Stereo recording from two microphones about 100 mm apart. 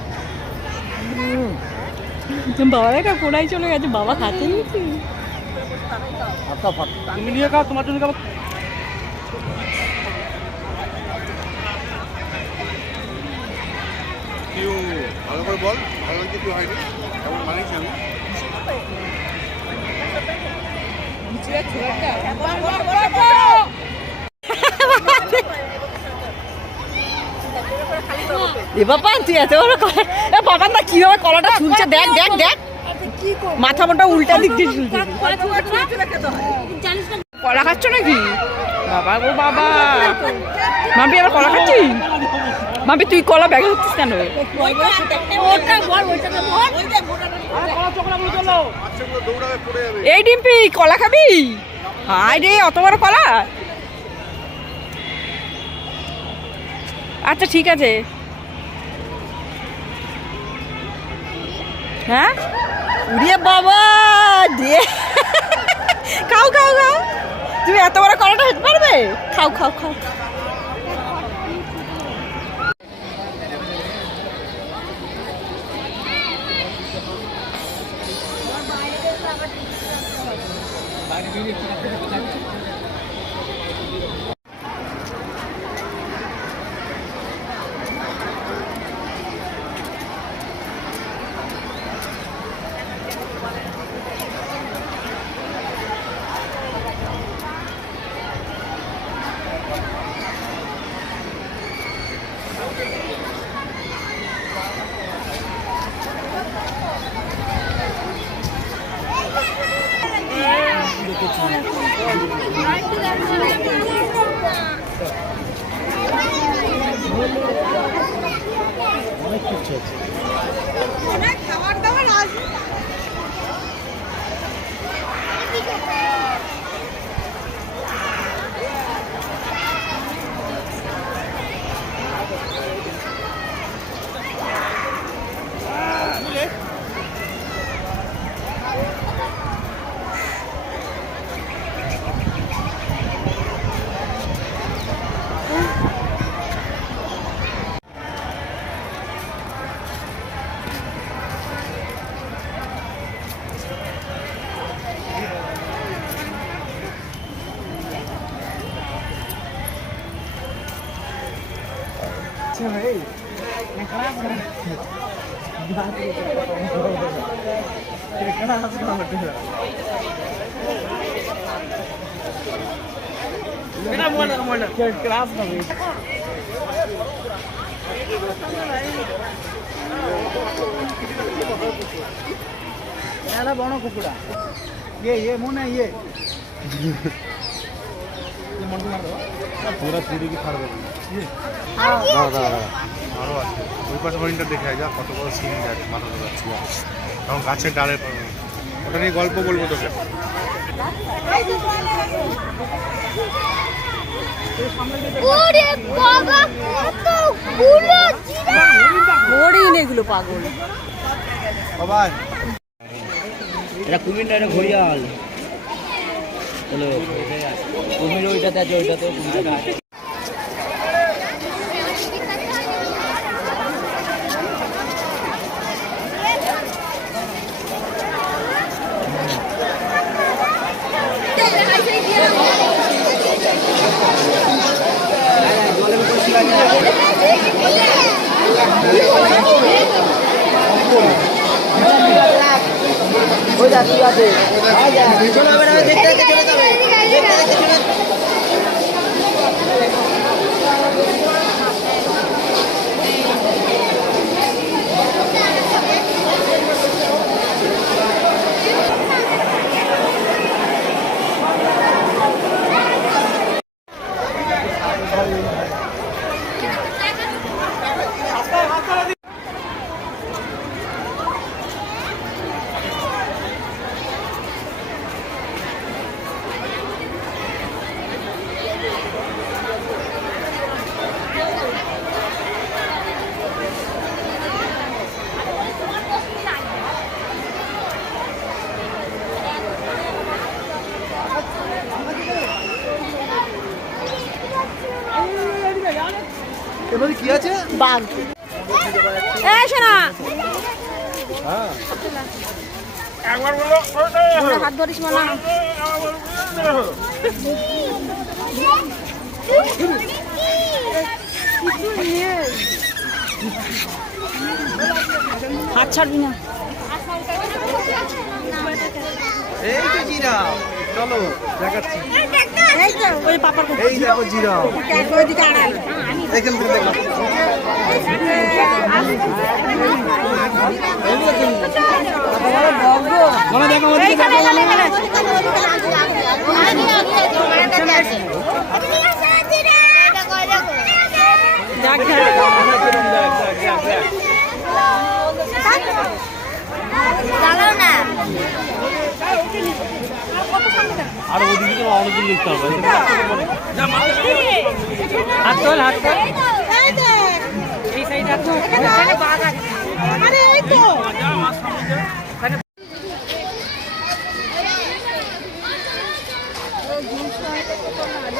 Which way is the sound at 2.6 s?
Centre (ahead or behind).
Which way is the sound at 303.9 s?
5° right (ahead or behind).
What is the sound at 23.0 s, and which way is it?
Vehicle, 10° left (ahead or behind).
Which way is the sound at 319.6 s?
5° left (ahead or behind).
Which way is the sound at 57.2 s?
10° right (ahead or behind).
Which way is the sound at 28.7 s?
5° left (ahead or behind).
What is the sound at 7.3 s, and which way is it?
Speech, 10° left (ahead or behind).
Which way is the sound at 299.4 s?
10° left (ahead or behind).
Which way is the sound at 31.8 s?
Centre (ahead or behind).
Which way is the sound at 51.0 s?
5° left (ahead or behind).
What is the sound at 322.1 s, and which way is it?
Speech, 90° left.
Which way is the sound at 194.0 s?
15° left (ahead or behind).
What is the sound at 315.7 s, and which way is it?
Speech, 65° left (ahead or behind).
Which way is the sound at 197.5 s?
10° left (ahead or behind).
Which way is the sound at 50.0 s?
10° right (ahead or behind).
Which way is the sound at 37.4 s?
5° left (ahead or behind).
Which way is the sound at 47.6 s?
35° right (ahead or behind).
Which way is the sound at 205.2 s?
5° left (ahead or behind).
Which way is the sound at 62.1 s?
20° right (ahead or behind).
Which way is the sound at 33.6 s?
Centre (ahead or behind).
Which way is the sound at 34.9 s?
15° left (ahead or behind).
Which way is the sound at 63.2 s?
5° left (ahead or behind).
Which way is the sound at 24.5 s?
Centre (ahead or behind).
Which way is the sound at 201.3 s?
20° left (ahead or behind).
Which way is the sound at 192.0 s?
15° left (ahead or behind).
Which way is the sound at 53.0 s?
15° right (ahead or behind).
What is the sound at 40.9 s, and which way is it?
Speech, 5° left (ahead or behind).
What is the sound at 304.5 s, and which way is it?
Speech, 30° left (ahead or behind).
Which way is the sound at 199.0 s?
15° left (ahead or behind).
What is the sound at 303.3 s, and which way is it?
Speech, 15° right (ahead or behind).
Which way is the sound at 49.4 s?
25° right (ahead or behind).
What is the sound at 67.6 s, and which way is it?
Speech, 10° left (ahead or behind).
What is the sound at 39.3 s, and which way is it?
Speech, 5° left (ahead or behind).